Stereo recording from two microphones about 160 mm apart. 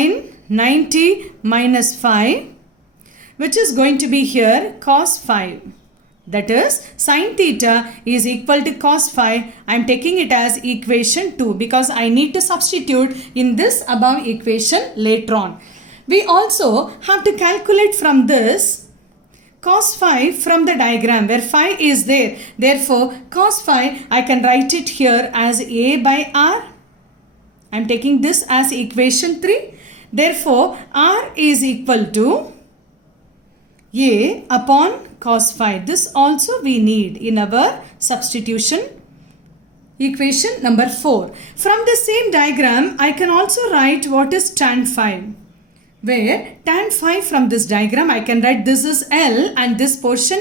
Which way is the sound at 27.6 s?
45° right (ahead or behind).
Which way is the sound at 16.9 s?
40° right (ahead or behind).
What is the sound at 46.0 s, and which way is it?
A woman's voice, 70° right (ahead or behind).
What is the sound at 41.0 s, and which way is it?
A woman's voice, 40° right (ahead or behind).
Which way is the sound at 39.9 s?
60° right (ahead or behind).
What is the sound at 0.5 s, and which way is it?
A woman's voice, 55° right (ahead or behind).